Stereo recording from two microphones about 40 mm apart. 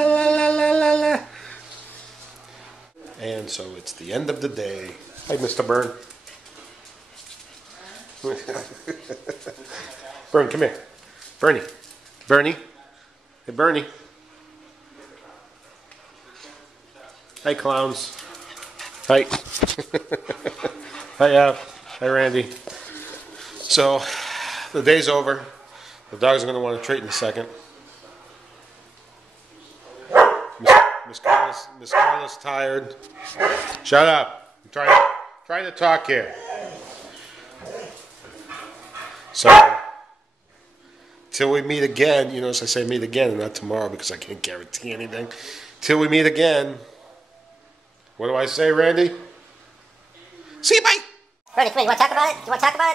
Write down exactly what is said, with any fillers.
la la la la la. And so it's the end of the day. Hi, Mister Byrne. Byrne, come here. Bernie. Bernie. Hey, Bernie. Hi, clowns. Hi. Hi, Al. Hi, Randy. So, the day's over. The dogs are going to want a treat in a second. Miss Carla's, Miss Carla's tired. Shut up. I'm trying, trying to talk here. So, till we meet again, you notice I say meet again and not tomorrow because I can't guarantee anything. Till we meet again, what do I say, Randy? See you, bye! Bernie, come here, you want to talk about it? You want to talk about it?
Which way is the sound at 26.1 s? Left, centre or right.
Centre.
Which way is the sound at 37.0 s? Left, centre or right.
Centre.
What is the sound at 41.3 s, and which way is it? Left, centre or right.
A man's voice, centre.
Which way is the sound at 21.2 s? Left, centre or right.
Centre.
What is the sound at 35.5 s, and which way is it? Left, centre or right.
Speech, centre.